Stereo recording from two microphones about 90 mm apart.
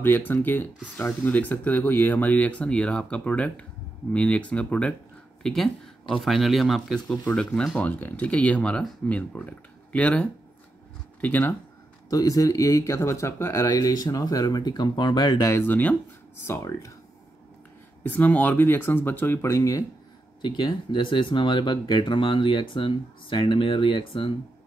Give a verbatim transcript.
Reaction के starting में देख सकते हो, देखो ये हमारी रिएक्शन, ये रहा आपका प्रोडक्ट, मेन रिएक्शन का प्रोडक्ट, ठीक है। और फाइनली हम आपके इसको प्रोडक्ट में पहुंच गए, ठीक है। ये हमारा मेन प्रोडक्ट, क्लियर है, ठीक है ना। तो इसे यही क्या था बच्चा आपका, एराइलेशन of aromatic compound bye diazonium salt. इसमें हम और भी रिएक्शंस बच्चों की पढ़ेंगे, ठीक है। जैसे इसमें हमारे पास गेटरमान रिएक्शन, सैंडमेयर रिएक्शन,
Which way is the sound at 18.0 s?
15° left (ahead or behind).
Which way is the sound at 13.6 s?
45° left (ahead or behind).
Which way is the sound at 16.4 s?
35° left (ahead or behind).